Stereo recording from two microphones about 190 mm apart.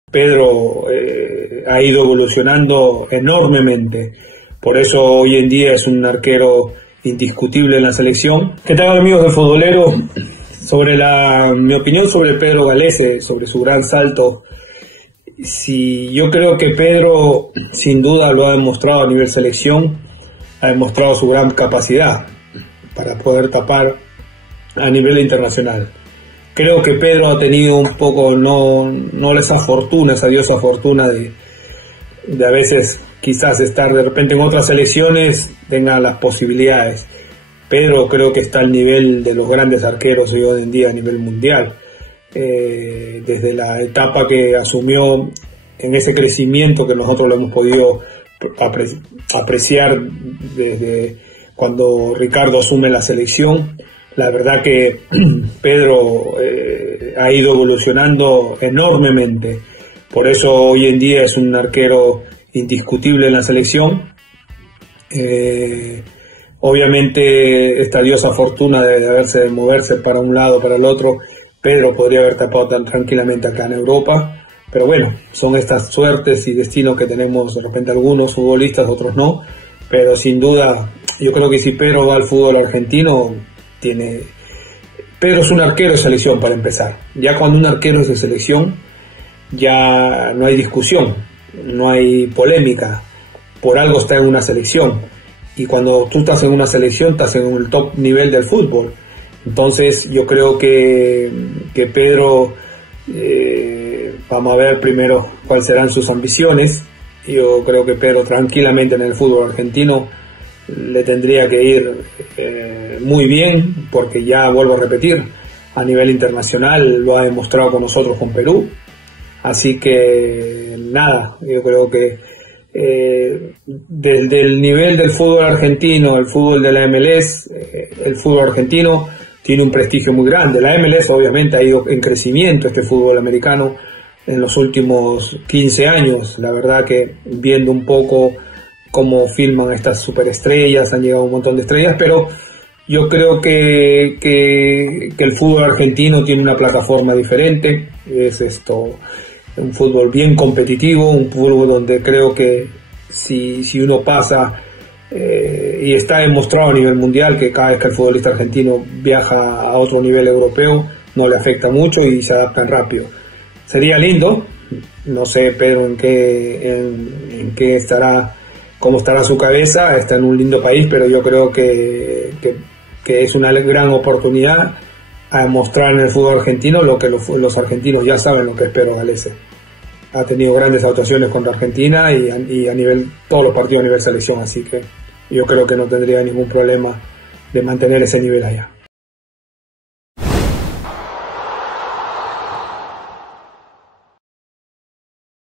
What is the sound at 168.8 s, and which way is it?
Speech, 10° left (ahead or behind).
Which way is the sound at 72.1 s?
10° left (ahead or behind).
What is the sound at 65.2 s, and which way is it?
Speech, 10° left (ahead or behind).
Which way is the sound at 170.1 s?
50° right (ahead or behind).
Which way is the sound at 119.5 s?
10° left (ahead or behind).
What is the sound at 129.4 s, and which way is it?
A man's voice, 10° left (ahead or behind).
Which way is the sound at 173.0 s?
10° left (ahead or behind).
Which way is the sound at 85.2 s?
10° left (ahead or behind).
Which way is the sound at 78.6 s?
10° left (ahead or behind).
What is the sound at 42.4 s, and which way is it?
Speech, 10° left (ahead or behind).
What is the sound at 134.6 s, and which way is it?
Mantra, 10° left (ahead or behind).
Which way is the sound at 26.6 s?
10° left (ahead or behind).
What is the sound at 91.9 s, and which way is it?
Speech, 10° left (ahead or behind).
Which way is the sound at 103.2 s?
15° left (ahead or behind).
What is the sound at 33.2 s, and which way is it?
Speech, 10° left (ahead or behind).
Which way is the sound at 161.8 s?
10° left (ahead or behind).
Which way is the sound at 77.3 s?
40° right (ahead or behind).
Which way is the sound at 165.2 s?
10° left (ahead or behind).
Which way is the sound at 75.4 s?
10° left (ahead or behind).